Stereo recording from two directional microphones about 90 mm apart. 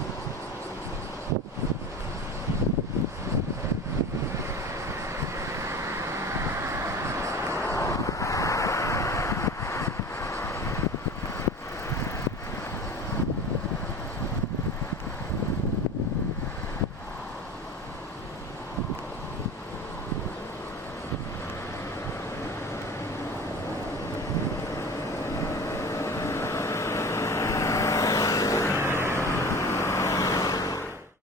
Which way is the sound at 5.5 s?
30° right (ahead or behind).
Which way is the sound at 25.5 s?
35° left (ahead or behind).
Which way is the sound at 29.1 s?
30° left (ahead or behind).